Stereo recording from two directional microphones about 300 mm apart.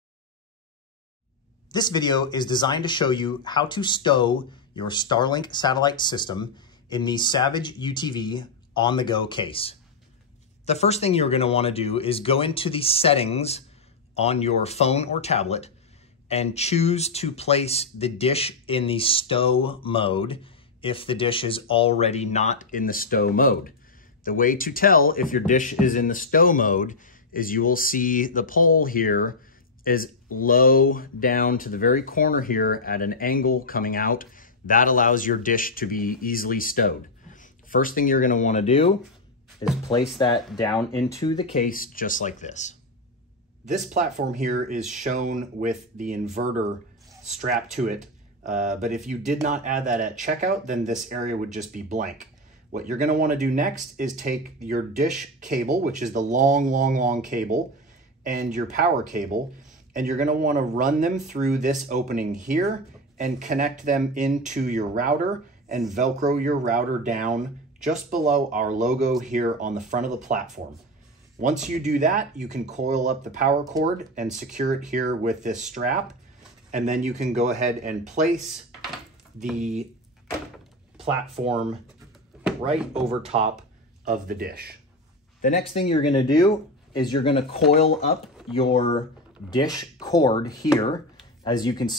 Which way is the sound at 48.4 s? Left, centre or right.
Right.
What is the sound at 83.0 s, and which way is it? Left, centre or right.
Speech, centre.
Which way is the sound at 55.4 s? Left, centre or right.
Right.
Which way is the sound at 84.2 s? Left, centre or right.
Right.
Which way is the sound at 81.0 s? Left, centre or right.
Centre.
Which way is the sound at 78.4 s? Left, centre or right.
Centre.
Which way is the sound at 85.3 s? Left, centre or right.
Left.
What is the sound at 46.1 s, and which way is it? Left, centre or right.
Speech, right.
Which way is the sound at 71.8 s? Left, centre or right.
Right.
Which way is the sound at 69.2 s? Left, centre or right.
Right.